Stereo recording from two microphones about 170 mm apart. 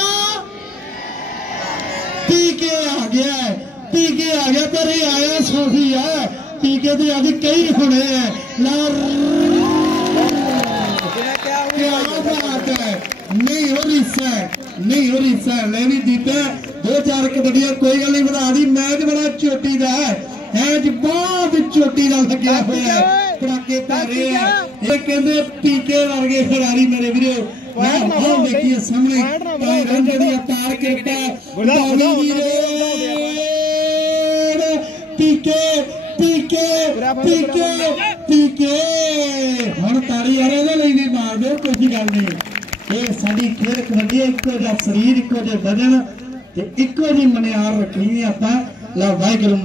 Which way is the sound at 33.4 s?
55° right (ahead or behind).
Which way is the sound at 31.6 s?
55° left (ahead or behind).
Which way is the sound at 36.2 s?
40° right (ahead or behind).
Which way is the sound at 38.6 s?
40° right (ahead or behind).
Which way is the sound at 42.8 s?
35° right (ahead or behind).